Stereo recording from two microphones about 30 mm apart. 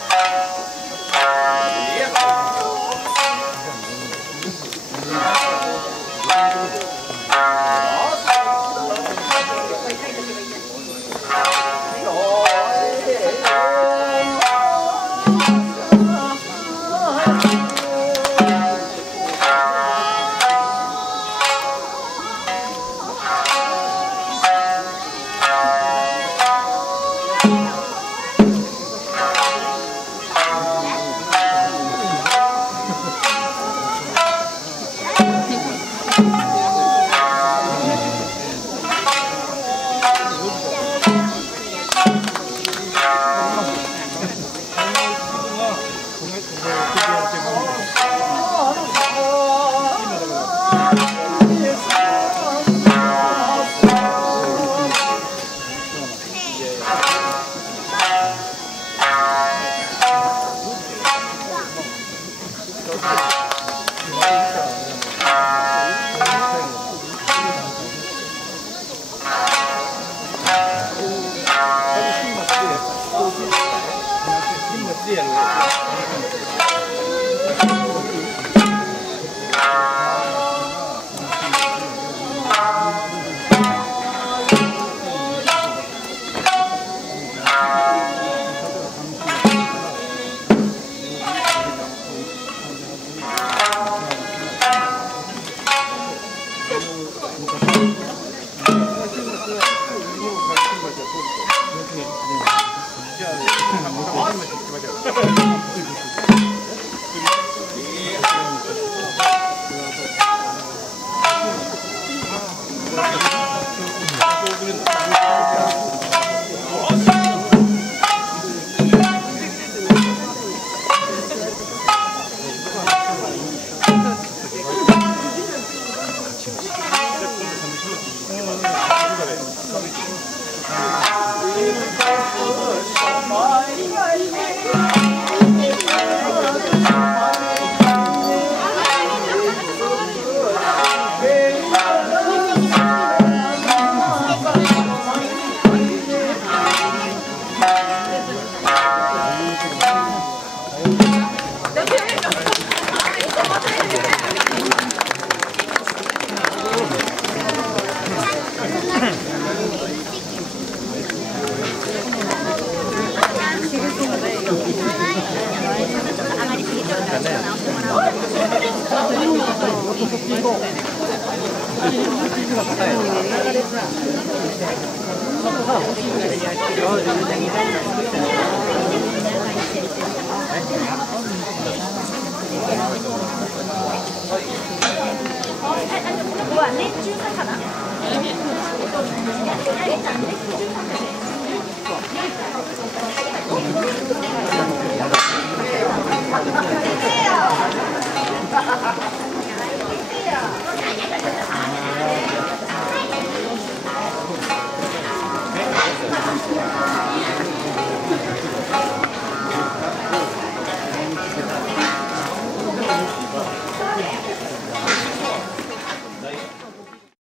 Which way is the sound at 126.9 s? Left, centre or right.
Centre.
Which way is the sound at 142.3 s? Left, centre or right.
Centre.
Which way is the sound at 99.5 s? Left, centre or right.
Centre.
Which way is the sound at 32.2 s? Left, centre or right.
Centre.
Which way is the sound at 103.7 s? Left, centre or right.
Left.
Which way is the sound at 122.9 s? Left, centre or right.
Centre.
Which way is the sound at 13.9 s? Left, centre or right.
Centre.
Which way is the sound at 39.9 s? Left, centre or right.
Centre.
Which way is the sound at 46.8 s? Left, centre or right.
Centre.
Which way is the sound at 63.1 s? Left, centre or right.
Centre.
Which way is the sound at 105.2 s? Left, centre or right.
Centre.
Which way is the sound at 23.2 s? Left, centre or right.
Centre.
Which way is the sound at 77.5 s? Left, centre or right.
Centre.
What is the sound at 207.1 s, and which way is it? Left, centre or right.
Music, centre.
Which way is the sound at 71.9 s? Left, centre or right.
Centre.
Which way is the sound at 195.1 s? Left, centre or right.
Right.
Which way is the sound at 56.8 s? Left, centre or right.
Centre.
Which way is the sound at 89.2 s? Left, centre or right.
Centre.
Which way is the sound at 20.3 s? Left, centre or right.
Centre.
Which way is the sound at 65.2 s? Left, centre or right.
Centre.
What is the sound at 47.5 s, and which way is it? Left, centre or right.
Music, centre.